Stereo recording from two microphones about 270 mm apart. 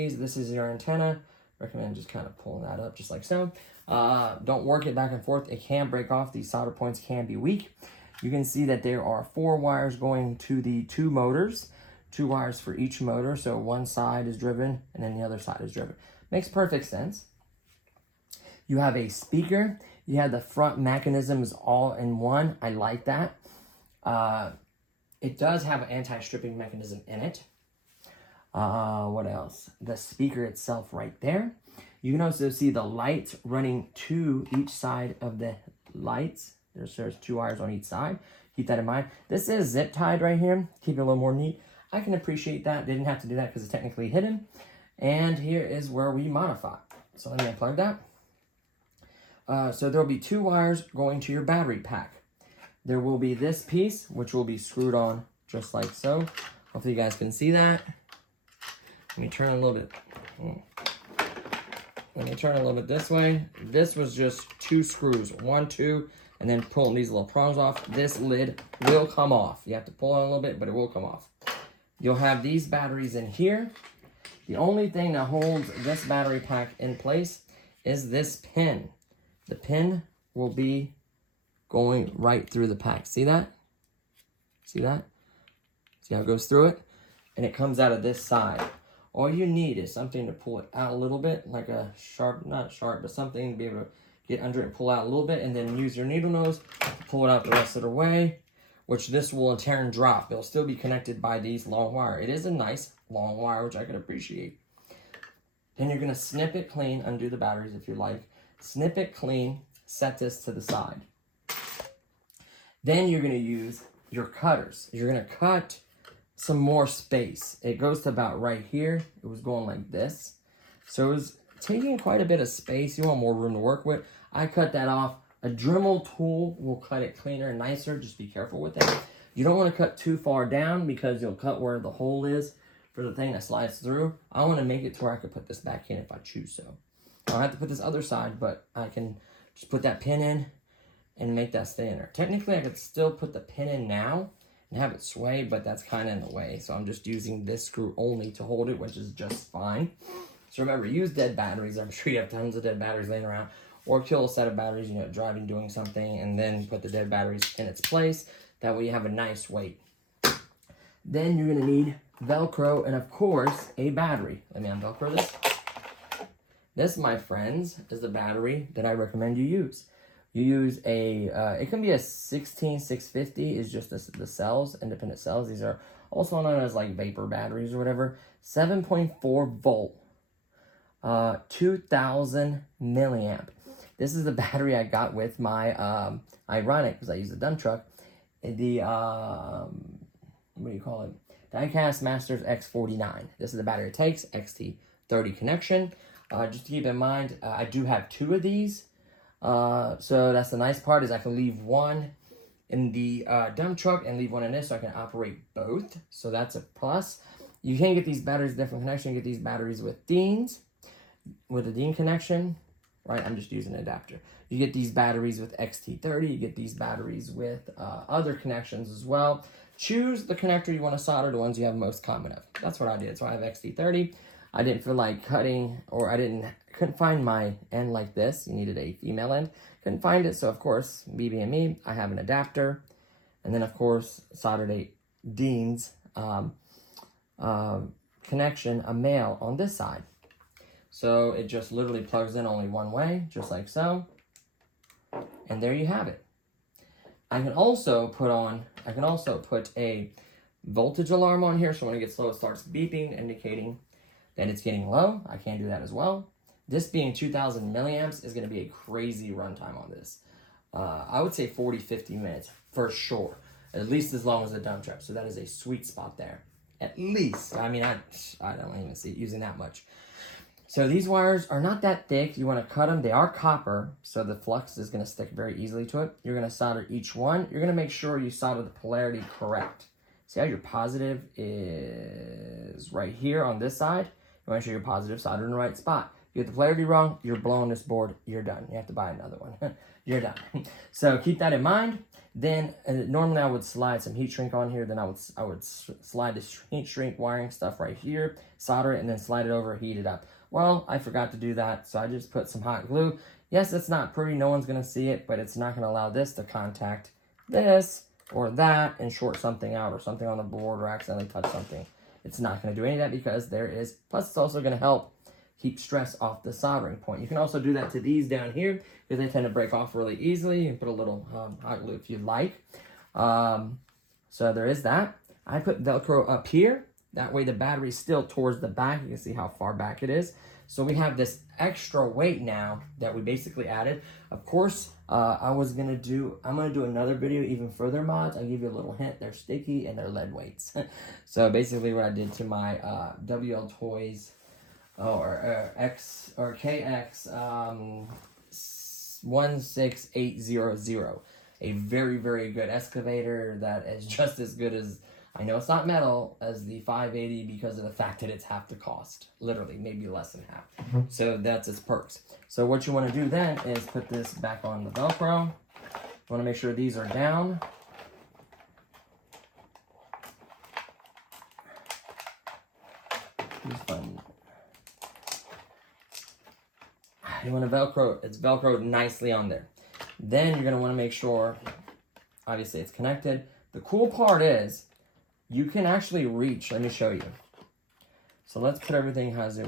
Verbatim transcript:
This is your antenna. Recommend just kind of pulling that up just like so. Uh, don't work it back and forth. It can break off. These solder points can be weak. You can see that there are four wires going to the two motors. Two wires for each motor. So one side is driven and then the other side is driven. Makes perfect sense. You have a speaker. You have the front mechanisms all in one. I like that. Uh, it does have an anti-stripping mechanism in it. Uh, what else? The speaker itself right there. You can also see the lights running to each side of the lights. There's, there's two wires on each side. Keep that in mind. This is zip tied right here. Keep it a little more neat. I can appreciate that. They didn't have to do that because it's technically hidden. And here is where we modify. So let me unplug that. Uh, so there will be two wires going to your battery pack. There will be this piece, which will be screwed on just like so. Hopefully you guys can see that. Let me turn a little bit. Let me turn a little bit this way. This was just two screws, one, two, and then pulling these little prongs off. This lid will come off. You have to pull on a little bit, but it will come off. You'll have these batteries in here. The only thing that holds this battery pack in place is this pin. The pin will be going right through the pack. See that? See that? See how it goes through it? And it comes out of this side. All you need is something to pull it out a little bit, like a sharp, not sharp, but something to be able to get under it and pull out a little bit, and then use your needle nose to pull it out the rest of the way, which this will in turn drop. It'll still be connected by these long wire. It is a nice long wire, which I can appreciate. Then you're going to snip it clean, undo the batteries if you like. Snip it clean, set this to the side. Then you're going to use your cutters. You're going to cut some more space. It goes to about right here. It was going like this. So it was taking quite a bit of space. You want more room to work with. I cut that off. A Dremel tool will cut it cleaner and nicer. Just be careful with that. You don't want to cut too far down because you'll cut where the hole is for the thing that slides through. I want to make it to where I could put this back in if I choose so. I don't have to put this other side, but I can just put that pin in and make that stay in there. Technically, I could still put the pin in now and have it sway, but that's kind of in the way. So I'm just using this screw only to hold it, which is just fine. So remember, use dead batteries. I'm sure you have tons of dead batteries laying around. Or kill a set of batteries, you know, driving, doing something, and then put the dead batteries in its place. That way you have a nice weight. Then you're going to need Velcro and, of course, a battery. Let me unvelcro this. This, my friends, is the battery that I recommend you use. You use a, uh, it can be a sixteen six fifty, is just the, the cells, independent cells. These are also known as like vapor batteries or whatever. seven point four volt, uh, two thousand milliamp. This is the battery I got with my, um, ironic, because I use a dump truck, the, um, what do you call it? Diecast Masters X forty-nine. This is the battery it takes, X T thirty connection. Uh, just to keep in mind, uh, I do have two of these. Uh, so that's the nice part, is I can leave one in the uh, dump truck and leave one in this, so I can operate both. So that's a plus. You can get these batteries, different connection. You get these batteries with Deans, with a Dean connection, right? I'm just using an adapter. You get these batteries with X T thirty. You get these batteries with uh, other connections as well. Choose the connector you want to solder, the ones you have most common of. That's what I did. So I have X T thirty. I didn't feel like cutting, or I didn't couldn't find my end like this. You needed a female end. Couldn't find it, so of course, me being me, I have an adapter, and then of course soldered a Dean's um, uh, connection, a male on this side. So it just literally plugs in only one way, just like so, and there you have it. I can also put on, I can also put a voltage alarm on here, so when it gets slow, it starts beeping, indicating that it's getting low. I can do that as well. This being two thousand milliamps is going to be a crazy runtime on this. Uh, I would say forty, fifty minutes for sure, at least as long as the dump truck. So that is a sweet spot there. At least, I mean, I, I don't even see it using that much. So these wires are not that thick. You want to cut them. They are copper, so the flux is going to stick very easily to it. You're going to solder each one. You're going to make sure you solder the polarity correct. See how your positive is right here on this side? You want to make sure your positive soldered in the right spot. If you get the polarity wrong, you're blowing this board. You're done. You have to buy another one. You're done. So keep that in mind. Then uh, normally I would slide some heat shrink on here. Then I would I would slide this heat shrink wiring stuff right here, solder it, and then slide it over, heat it up. Well, I forgot to do that, so I just put some hot glue. Yes, it's not pretty. No one's going to see it, but it's not going to allow this to contact this or that and short something out or something on the board or accidentally touch something. It's not going to do any of that because there is, plus it's also going to help keep stress off the soldering point. You can also do that to these down here because they tend to break off really easily. You can put a little um, hot glue if you like. Um, so there is that. I put Velcro up here. That way the battery's still towards the back. You can see how far back it is. So we have this extra weight now that we basically added. Of course, uh, I was gonna do, I'm gonna do another video, even further mods. I'll give you a little hint. They're sticky and they're lead weights. So basically what I did to my uh, W L Toys or uh, X or K X um, one six eight zero zero, a very, very good excavator that is just as good as, I know it's not metal, as the five eighty because of the fact that it's half the cost. Literally, maybe less than half. Mm-hmm. So that's its perks. So what you want to do then is put this back on the Velcro. You want to make sure these are down. Fun. You want to Velcro, it's Velcroed nicely on there. Then you're going to want to make sure, obviously it's connected. The cool part is, you can actually reach, let me show you. So let's put everything as it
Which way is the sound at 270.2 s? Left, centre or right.
Right.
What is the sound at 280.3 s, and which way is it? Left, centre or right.
Speech, centre.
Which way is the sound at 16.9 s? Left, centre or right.
Centre.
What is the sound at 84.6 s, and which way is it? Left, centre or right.
Speech, right.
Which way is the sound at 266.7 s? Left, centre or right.
Right.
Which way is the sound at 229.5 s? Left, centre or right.
Centre.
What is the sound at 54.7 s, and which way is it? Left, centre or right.
Speech, centre.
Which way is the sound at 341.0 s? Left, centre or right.
Right.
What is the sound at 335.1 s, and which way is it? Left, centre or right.
Speech, centre.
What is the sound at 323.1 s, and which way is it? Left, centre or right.
Speech, centre.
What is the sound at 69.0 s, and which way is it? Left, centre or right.
Speech, right.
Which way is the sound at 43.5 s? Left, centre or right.
Right.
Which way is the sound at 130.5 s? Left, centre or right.
Centre.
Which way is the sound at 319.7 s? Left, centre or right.
Right.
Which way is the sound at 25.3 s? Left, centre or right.
Right.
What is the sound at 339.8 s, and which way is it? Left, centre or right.
Speech, centre.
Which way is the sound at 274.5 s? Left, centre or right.
Right.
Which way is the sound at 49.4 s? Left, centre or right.
Right.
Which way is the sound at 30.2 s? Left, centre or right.
Centre.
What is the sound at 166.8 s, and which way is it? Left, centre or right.
Speech, right.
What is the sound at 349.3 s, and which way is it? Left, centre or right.
Speech, right.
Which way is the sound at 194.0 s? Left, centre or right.
Right.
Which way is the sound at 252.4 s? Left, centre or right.
Right.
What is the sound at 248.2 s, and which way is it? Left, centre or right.
Speech, right.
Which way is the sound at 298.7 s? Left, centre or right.
Centre.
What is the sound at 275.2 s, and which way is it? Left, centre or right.
Speech, centre.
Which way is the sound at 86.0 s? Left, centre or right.
Right.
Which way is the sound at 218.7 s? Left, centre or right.
Right.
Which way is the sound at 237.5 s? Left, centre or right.
Right.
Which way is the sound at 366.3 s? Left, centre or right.
Centre.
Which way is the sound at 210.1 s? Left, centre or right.
Right.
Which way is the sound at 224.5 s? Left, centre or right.
Centre.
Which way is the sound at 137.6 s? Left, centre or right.
Right.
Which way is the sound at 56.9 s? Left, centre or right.
Right.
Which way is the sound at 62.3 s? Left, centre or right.
Right.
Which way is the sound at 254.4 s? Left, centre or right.
Right.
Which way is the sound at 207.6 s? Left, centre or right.
Right.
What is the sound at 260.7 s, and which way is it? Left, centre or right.
Speech, right.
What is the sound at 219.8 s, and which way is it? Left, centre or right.
Speech, right.